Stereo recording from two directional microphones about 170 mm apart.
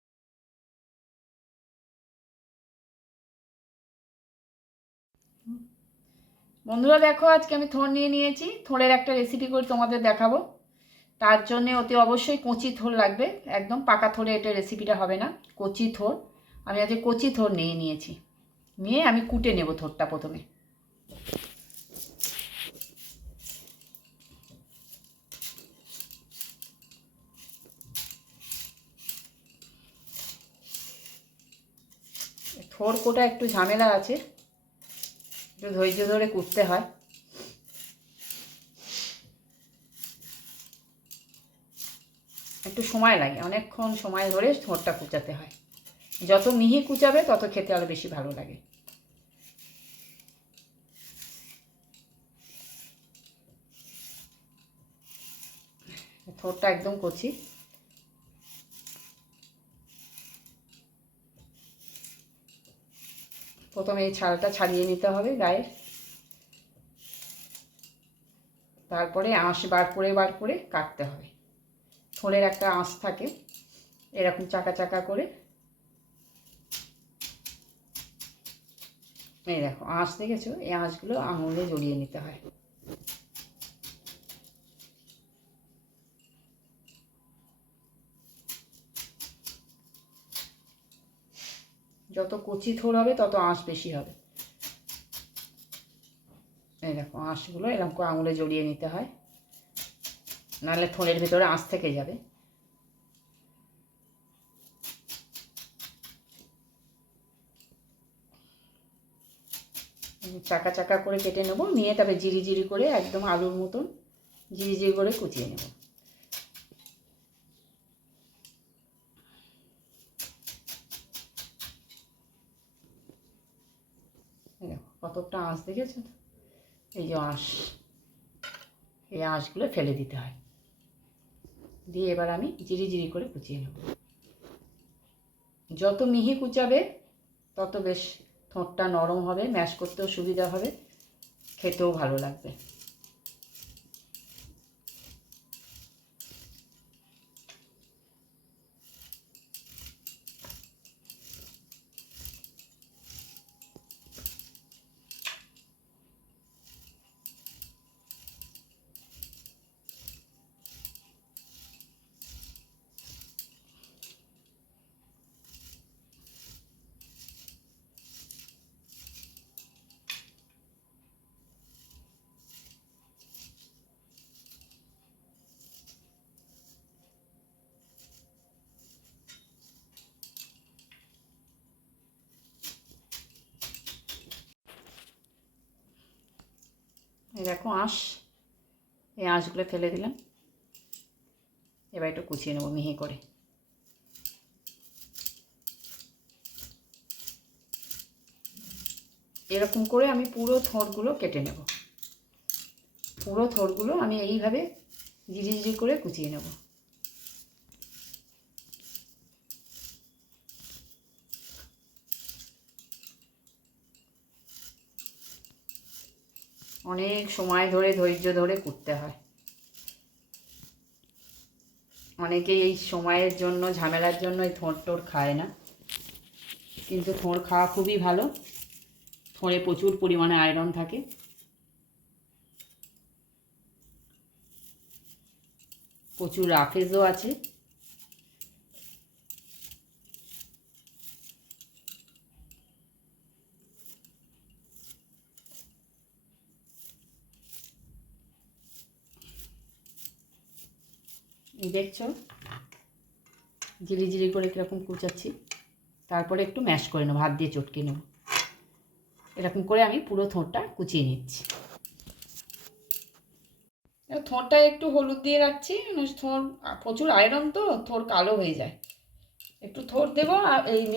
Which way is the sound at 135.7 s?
10° left (ahead or behind).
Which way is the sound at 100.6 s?
15° left (ahead or behind).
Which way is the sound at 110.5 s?
20° left (ahead or behind).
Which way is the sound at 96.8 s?
15° left (ahead or behind).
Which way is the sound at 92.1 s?
15° left (ahead or behind).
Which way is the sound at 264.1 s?
30° left (ahead or behind).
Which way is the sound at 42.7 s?
15° left (ahead or behind).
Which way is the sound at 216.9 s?
15° left (ahead or behind).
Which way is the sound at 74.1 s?
20° left (ahead or behind).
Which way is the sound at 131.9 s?
15° left (ahead or behind).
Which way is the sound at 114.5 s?
15° left (ahead or behind).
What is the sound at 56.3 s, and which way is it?
A woman's voice, 15° left (ahead or behind).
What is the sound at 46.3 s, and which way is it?
A woman's voice, 10° left (ahead or behind).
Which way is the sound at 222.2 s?
15° left (ahead or behind).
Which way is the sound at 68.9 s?
15° left (ahead or behind).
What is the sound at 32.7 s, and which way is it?
Speech, 15° left (ahead or behind).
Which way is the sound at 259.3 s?
20° left (ahead or behind).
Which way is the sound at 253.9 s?
20° left (ahead or behind).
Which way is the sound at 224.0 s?
25° left (ahead or behind).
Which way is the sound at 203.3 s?
20° left (ahead or behind).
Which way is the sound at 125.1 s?
15° left (ahead or behind).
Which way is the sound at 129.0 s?
15° left (ahead or behind).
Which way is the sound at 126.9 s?
15° left (ahead or behind).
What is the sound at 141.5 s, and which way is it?
Speech, 15° left (ahead or behind).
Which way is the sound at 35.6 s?
10° left (ahead or behind).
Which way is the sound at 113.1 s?
5° left (ahead or behind).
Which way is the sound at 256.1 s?
20° left (ahead or behind).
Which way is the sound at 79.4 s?
20° left (ahead or behind).